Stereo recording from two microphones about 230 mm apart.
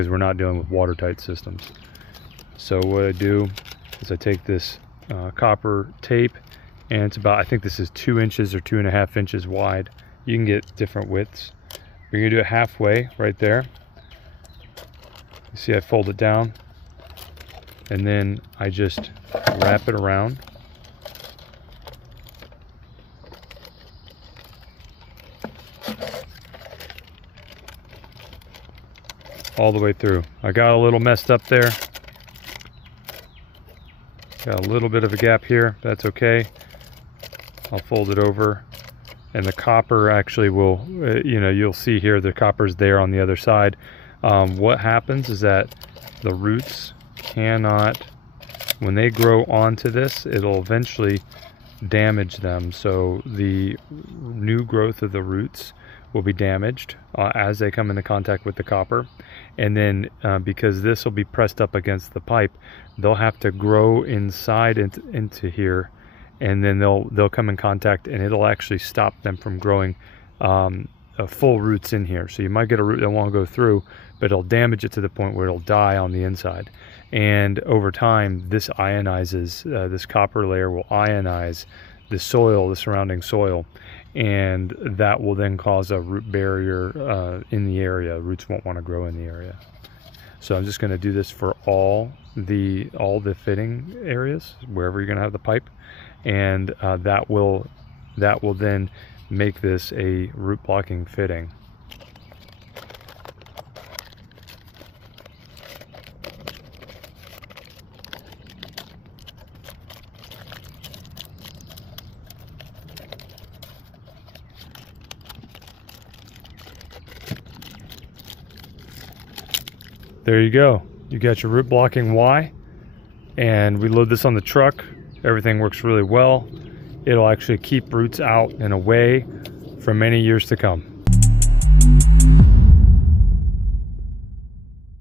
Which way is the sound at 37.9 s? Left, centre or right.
Left.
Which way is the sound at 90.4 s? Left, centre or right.
Left.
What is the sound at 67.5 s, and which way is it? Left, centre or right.
Speech, left.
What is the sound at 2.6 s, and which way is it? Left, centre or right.
Speech, left.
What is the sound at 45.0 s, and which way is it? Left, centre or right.
Speech, left.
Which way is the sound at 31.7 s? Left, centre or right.
Centre.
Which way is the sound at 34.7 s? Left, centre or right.
Left.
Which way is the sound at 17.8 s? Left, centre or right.
Left.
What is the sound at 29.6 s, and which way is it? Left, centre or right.
Speech, left.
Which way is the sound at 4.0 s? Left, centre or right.
Left.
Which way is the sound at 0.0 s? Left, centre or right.
Left.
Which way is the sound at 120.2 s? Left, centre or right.
Left.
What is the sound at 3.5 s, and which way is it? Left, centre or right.
Keys jangling, centre.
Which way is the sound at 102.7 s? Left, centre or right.
Centre.